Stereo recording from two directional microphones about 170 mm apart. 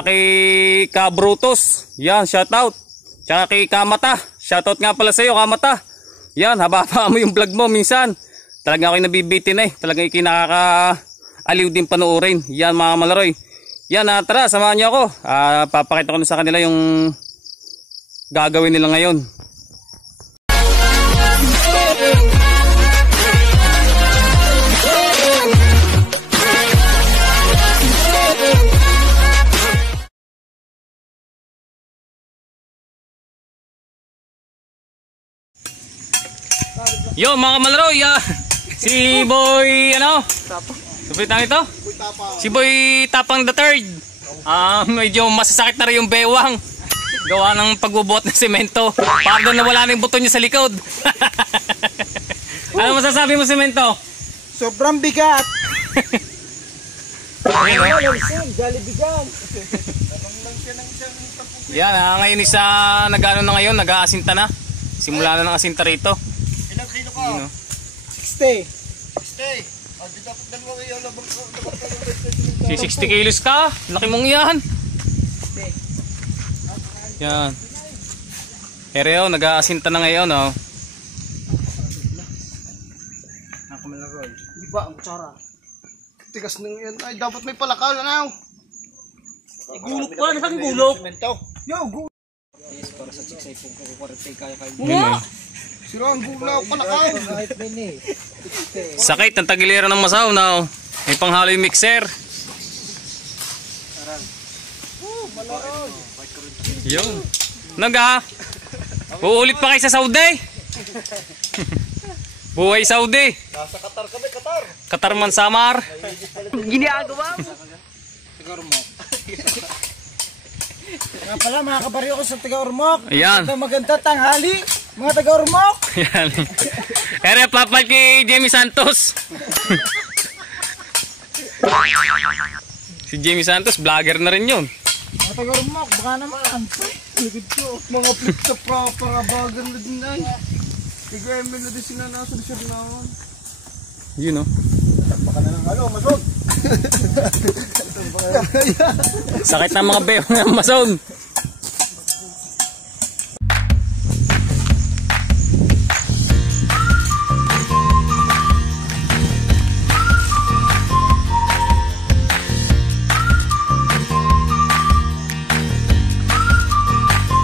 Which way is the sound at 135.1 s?
45° left (ahead or behind).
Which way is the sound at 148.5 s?
60° left (ahead or behind).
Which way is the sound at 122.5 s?
25° left (ahead or behind).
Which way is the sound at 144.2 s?
20° right (ahead or behind).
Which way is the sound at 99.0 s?
Centre (ahead or behind).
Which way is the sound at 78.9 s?
10° right (ahead or behind).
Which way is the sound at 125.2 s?
35° left (ahead or behind).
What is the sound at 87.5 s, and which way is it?
Speech, 30° left (ahead or behind).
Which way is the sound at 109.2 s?
Centre (ahead or behind).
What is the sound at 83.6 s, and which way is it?
Cricket, 25° right (ahead or behind).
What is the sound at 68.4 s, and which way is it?
Speech, 35° right (ahead or behind).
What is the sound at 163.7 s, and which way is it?
Music, centre (ahead or behind).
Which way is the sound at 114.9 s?
5° right (ahead or behind).